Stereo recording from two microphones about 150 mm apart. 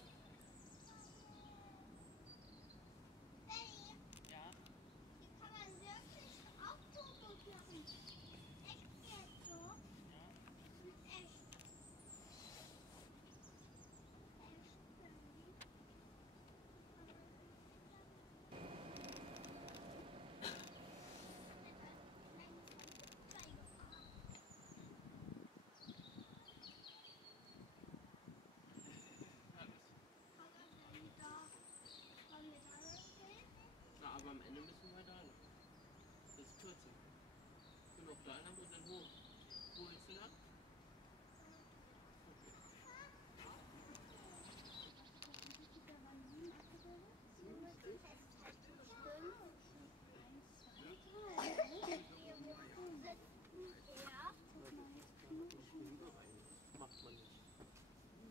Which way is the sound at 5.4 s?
30° left (ahead or behind).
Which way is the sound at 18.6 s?
40° right (ahead or behind).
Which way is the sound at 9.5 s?
35° left (ahead or behind).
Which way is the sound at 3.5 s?
20° left (ahead or behind).